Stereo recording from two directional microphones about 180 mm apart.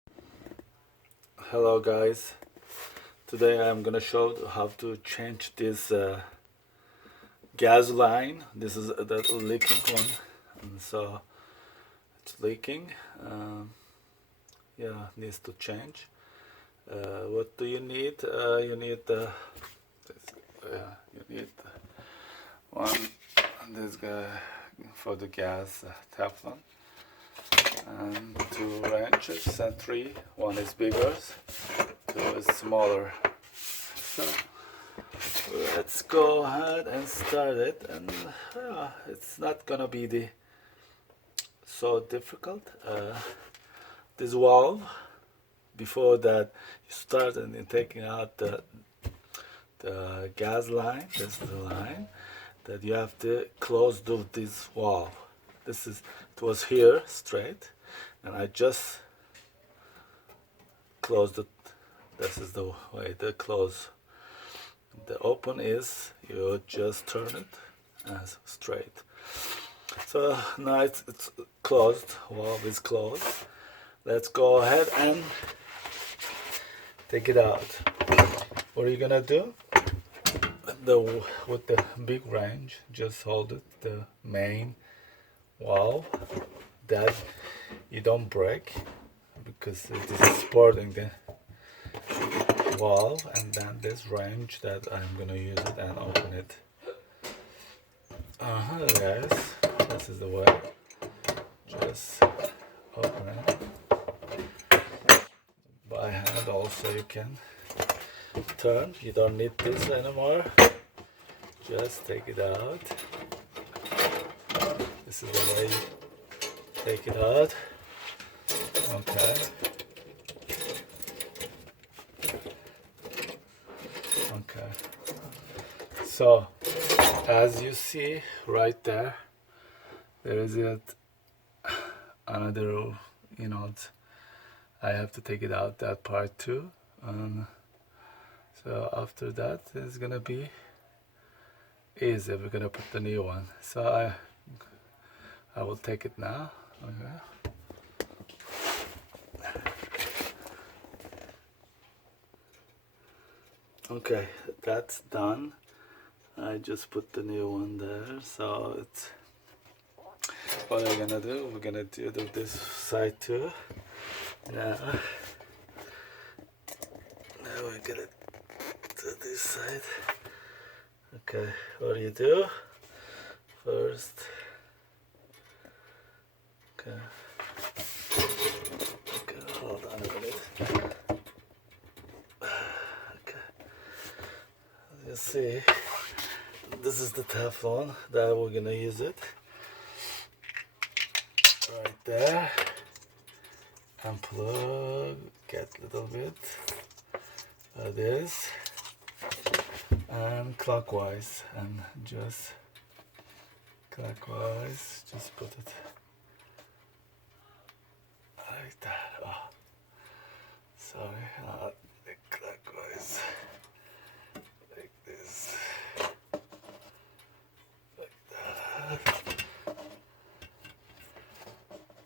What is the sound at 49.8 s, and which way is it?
Speech, 20° right (ahead or behind).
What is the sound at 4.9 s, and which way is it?
Speech, 10° right (ahead or behind).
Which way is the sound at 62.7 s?
15° right (ahead or behind).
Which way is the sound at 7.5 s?
10° right (ahead or behind).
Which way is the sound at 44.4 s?
20° right (ahead or behind).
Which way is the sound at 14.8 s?
15° right (ahead or behind).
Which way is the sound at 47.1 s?
5° right (ahead or behind).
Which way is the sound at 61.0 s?
15° right (ahead or behind).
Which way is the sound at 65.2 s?
15° right (ahead or behind).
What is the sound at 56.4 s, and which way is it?
Speech, 15° right (ahead or behind).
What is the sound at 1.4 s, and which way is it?
Speech, 10° right (ahead or behind).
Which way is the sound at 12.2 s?
15° right (ahead or behind).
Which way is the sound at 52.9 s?
15° right (ahead or behind).